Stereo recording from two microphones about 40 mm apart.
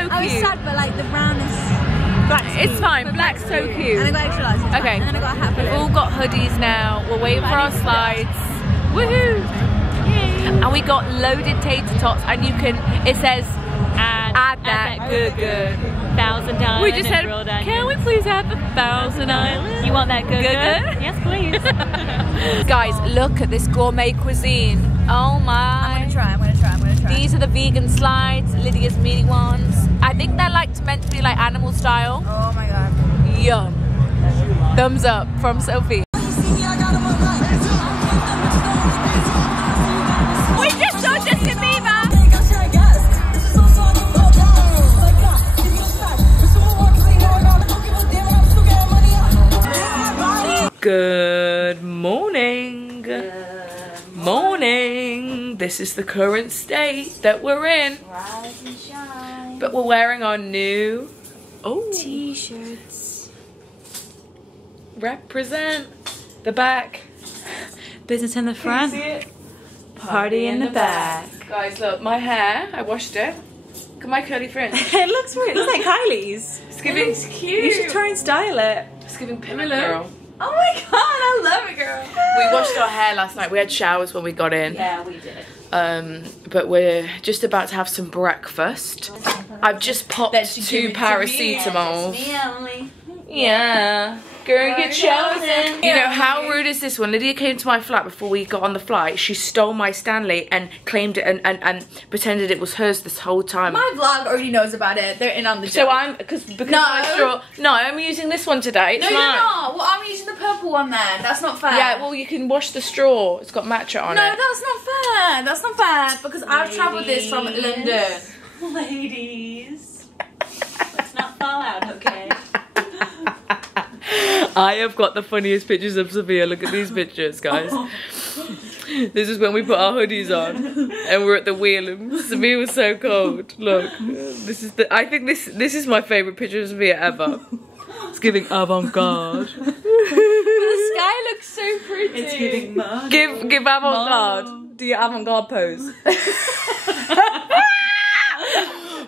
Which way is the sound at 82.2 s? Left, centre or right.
Right.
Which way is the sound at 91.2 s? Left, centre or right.
Centre.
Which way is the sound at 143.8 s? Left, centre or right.
Left.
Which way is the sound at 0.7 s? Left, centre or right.
Left.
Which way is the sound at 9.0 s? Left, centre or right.
Right.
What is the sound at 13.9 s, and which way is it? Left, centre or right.
Music, left.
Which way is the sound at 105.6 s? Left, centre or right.
Right.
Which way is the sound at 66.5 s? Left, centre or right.
Centre.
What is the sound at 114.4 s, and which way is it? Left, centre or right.
A woman's voice, right.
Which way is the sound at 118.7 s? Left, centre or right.
Left.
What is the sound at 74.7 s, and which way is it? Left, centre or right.
A woman's voice, right.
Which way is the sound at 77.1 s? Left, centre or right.
Left.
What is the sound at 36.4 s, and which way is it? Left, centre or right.
Music, left.